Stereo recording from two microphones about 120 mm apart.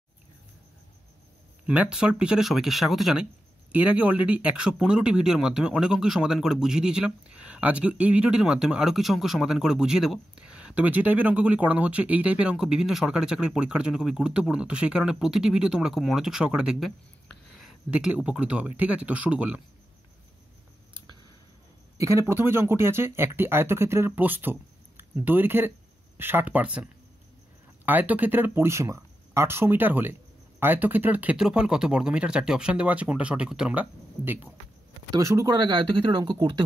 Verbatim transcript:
Math solve টিচারে সবাইকে স্বাগত জানাই। এর আগে অলরেডি একশো পনেরোটি ভিডিওর মাধ্যমে অনেক অঙ্ক সমাধান করে বুঝিয়ে দিয়েছিলাম। আজকে এই ভিডিওটির মাধ্যমে আরও কিছু অঙ্ক সমাধান করে বুঝিয়ে দেবো। তবে যে টাইপের অঙ্কগুলি করানো হচ্ছে এই টাইপের অঙ্ক বিভিন্ন সরকারি চাকরির পরীক্ষার জন্য খুবই গুরুত্বপূর্ণ। তো সেই কারণে প্রতিটি ভিডিও তোমরা খুব মনোযোগ সহকারে দেখবে, দেখলে উপকৃত হবে। ঠিক আছে, তো শুরু করলাম। এখানে প্রথমে যে অঙ্কটি আছে, একটি আয়তক্ষেত্রের প্রস্থ দৈর্ঘ্যের ষাট পার্সেন্ট, আয়তক্ষেত্রের পরিসীমা আটশো মিটার হলে আয়তক্ষেত্রের ক্ষেত্রফল কত বর্গমিটার? চারটি অপশন দেওয়া আছে, কোনটা সঠিক উত্তর আমরা দেখব। তবে শুরু করার আগে আয়তক্ষেত্রের অঙ্ক করতে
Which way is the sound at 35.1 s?
25° right (ahead or behind).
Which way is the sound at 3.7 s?
10° right (ahead or behind).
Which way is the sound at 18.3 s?
10° right (ahead or behind).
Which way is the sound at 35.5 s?
40° right (ahead or behind).